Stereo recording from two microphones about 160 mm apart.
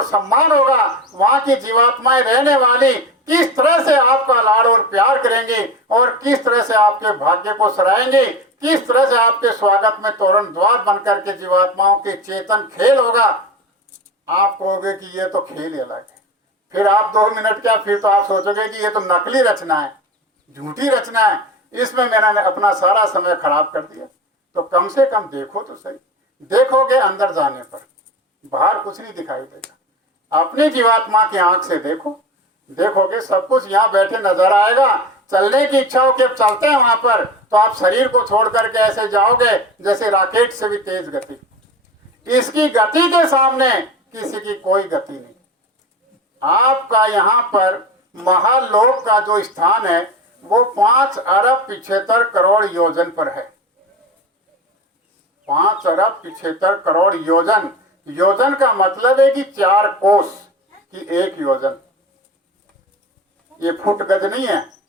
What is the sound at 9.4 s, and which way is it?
Speech, 20° right (ahead or behind).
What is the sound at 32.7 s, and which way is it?
Speech, 20° right (ahead or behind).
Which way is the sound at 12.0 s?
20° right (ahead or behind).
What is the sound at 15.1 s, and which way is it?
Speech, 20° right (ahead or behind).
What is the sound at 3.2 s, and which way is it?
Speech, 20° right (ahead or behind).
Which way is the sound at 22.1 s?
20° right (ahead or behind).